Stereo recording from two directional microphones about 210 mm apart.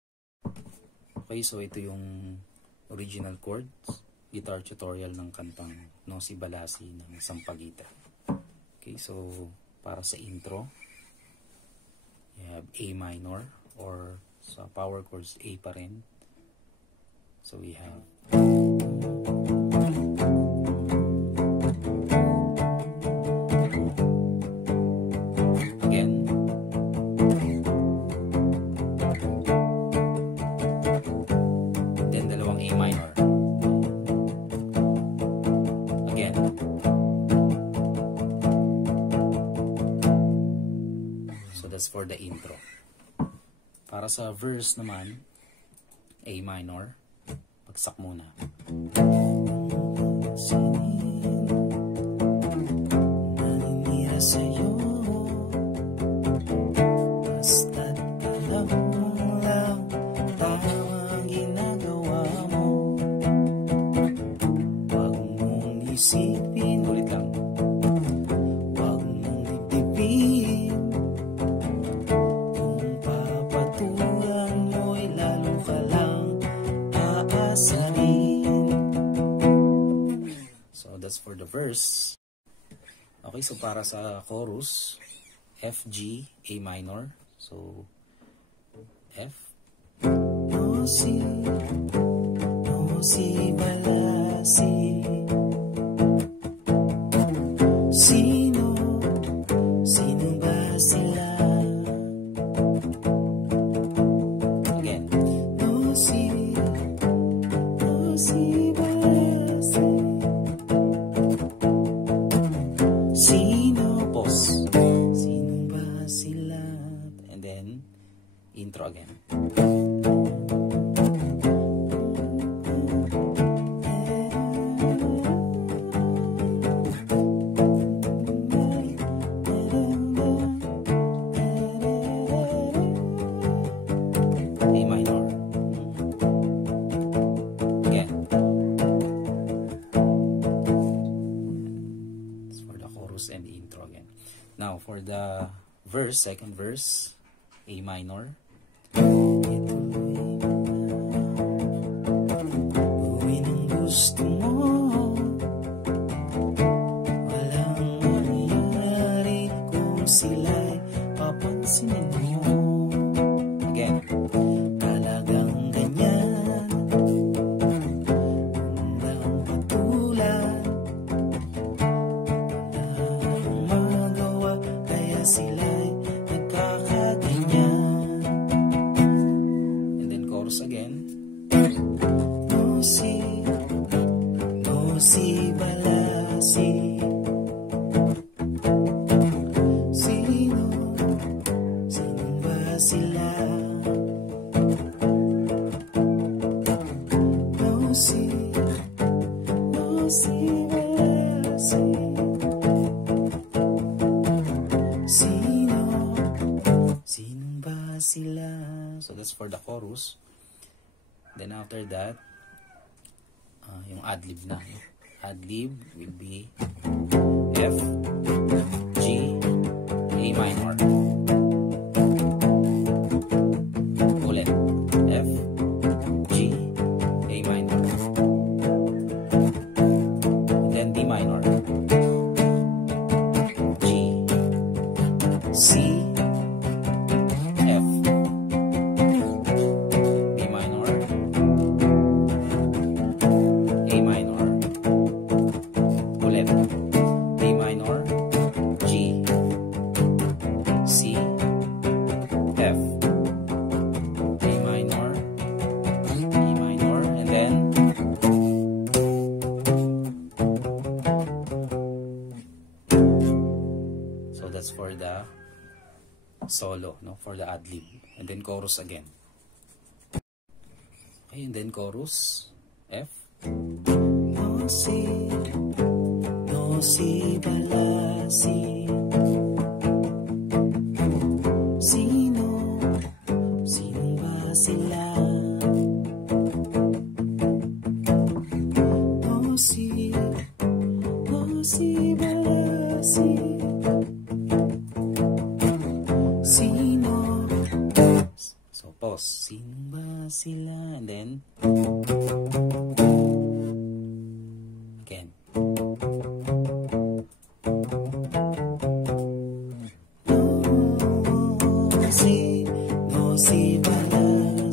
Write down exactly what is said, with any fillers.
Okay, so ito yung original chords, guitar tutorial ng kantang Nosy Balasi ng Sampaguita. Okay, so para sa intro, you have A minor, or sa power chords A pa rin. So we have again then dalawang A minor again, so that's for the intro. Para sa verse naman, A minor, bagsak muna. Naninira sa'yo, basta't alam mo lang tamang ginagawa mo. Huwag mong isipin, ulit lang. Huwag mong dibdibin, kung papatulan mo'y lalo ka lang aasarin. So that's for the verse. Okay, so para sa chorus, F, G, A minor. So F, Nosy, Nosy Balasi, sino, sino ba sila? Again, Nosy, Nosy Balasi, sino, pause, sino ba sila? And then intro again. A minor. Again. That's for the chorus and the intro again. Now for the verse, second verse, A minor. Gawin ang gusto mo, walang mangyayari kung sila'y papansinin mo. Again. Talagang ganyan, walang patulan, walang magawa, kaya sila'y nagkakaganyan. And then chorus again. No si, no si balasi. Sino, sino ba sila? No si, no si balasi. Sino, sino ba sila? So that's for the chorus. Then after that, uh, yung ad-lib na. Ad-lib will be F, G, A minor. Ulit. F, G, A minor. And then D minor. G, C, F. D minor, G, C, F, A minor, E minor, and then so that's for the solo, no, for the ad-lib, and then chorus again. Okay, and then chorus F. No si, no si balasi. Sino, sino ba sila? No si, no si balasi. Sino, so pause. Sino ba sila? And then again. No si, no si balasi.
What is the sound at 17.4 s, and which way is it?
Speech, 30° left (ahead or behind).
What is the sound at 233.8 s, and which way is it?
Music, 30° left (ahead or behind).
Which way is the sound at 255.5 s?
45° left (ahead or behind).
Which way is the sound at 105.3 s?
35° left (ahead or behind).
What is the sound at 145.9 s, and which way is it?
Speech, 35° left (ahead or behind).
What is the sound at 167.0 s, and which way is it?
Music, 45° left (ahead or behind).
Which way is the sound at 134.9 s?
35° left (ahead or behind).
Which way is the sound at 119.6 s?
40° left (ahead or behind).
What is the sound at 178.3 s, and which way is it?
Music, 45° left (ahead or behind).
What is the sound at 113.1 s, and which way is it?
Music, 30° left (ahead or behind).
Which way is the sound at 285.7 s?
40° left (ahead or behind).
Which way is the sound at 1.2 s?
30° left (ahead or behind).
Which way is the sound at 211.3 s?
35° left (ahead or behind).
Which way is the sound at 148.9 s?
40° left (ahead or behind).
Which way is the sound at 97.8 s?
35° left (ahead or behind).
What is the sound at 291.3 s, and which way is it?
Music, 25° left (ahead or behind).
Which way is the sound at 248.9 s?
30° left (ahead or behind).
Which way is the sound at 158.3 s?
30° left (ahead or behind).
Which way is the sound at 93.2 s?
30° left (ahead or behind).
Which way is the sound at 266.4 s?
35° left (ahead or behind).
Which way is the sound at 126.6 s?
40° left (ahead or behind).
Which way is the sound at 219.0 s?
30° left (ahead or behind).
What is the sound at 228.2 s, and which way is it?
Music, 45° left (ahead or behind).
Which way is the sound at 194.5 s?
45° left (ahead or behind).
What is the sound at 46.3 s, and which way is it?
Speech, 35° left (ahead or behind).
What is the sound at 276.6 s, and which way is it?
Music, 35° left (ahead or behind).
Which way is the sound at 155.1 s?
40° left (ahead or behind).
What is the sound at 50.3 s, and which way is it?
Music, 25° left (ahead or behind).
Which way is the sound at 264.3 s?
35° left (ahead or behind).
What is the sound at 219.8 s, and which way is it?
Music, 45° left (ahead or behind).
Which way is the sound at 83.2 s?
30° left (ahead or behind).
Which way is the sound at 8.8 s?
35° left (ahead or behind).